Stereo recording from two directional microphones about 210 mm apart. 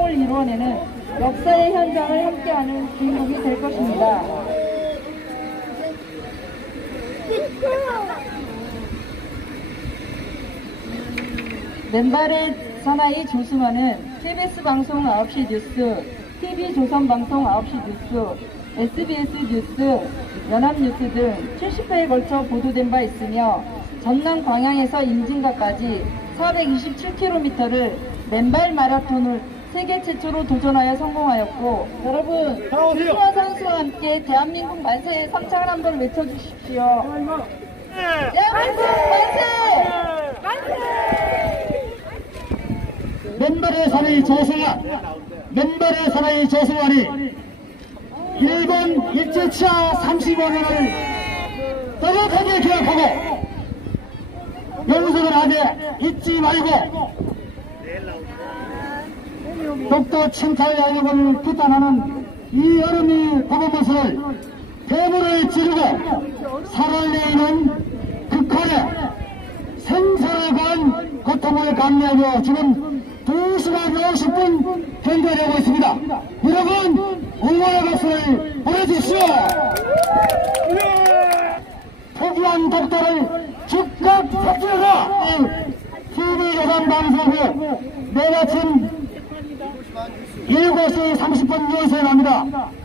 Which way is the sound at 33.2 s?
20° left (ahead or behind).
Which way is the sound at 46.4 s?
20° left (ahead or behind).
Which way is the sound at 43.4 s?
20° left (ahead or behind).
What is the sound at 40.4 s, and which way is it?
Speech, 5° left (ahead or behind).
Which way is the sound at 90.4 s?
20° left (ahead or behind).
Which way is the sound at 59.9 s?
20° left (ahead or behind).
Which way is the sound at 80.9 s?
55° right (ahead or behind).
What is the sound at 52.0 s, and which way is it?
Speech, 20° left (ahead or behind).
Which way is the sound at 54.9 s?
20° left (ahead or behind).